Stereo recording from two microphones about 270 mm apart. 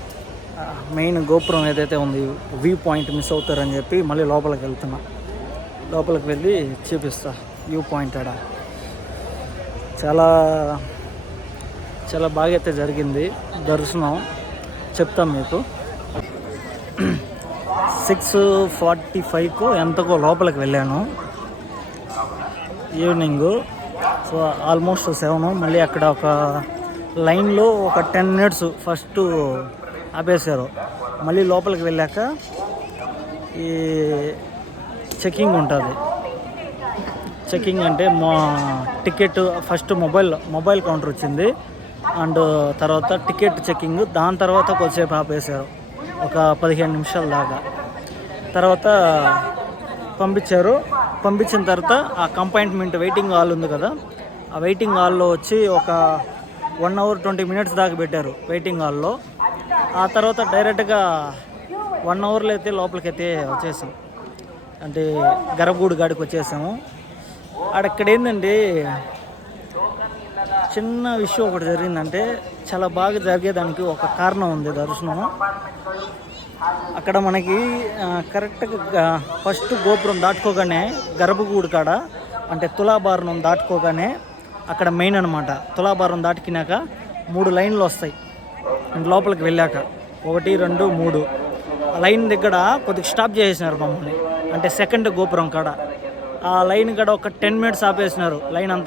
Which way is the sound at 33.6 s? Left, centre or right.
Centre.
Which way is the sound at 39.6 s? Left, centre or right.
Centre.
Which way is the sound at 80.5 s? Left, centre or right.
Centre.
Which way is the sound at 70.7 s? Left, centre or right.
Centre.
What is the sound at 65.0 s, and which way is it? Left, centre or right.
A man's voice, centre.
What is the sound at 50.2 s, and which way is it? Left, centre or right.
Speech, centre.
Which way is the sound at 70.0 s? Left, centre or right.
Left.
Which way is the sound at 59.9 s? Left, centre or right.
Centre.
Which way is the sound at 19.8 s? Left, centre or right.
Centre.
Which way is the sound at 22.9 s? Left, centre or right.
Centre.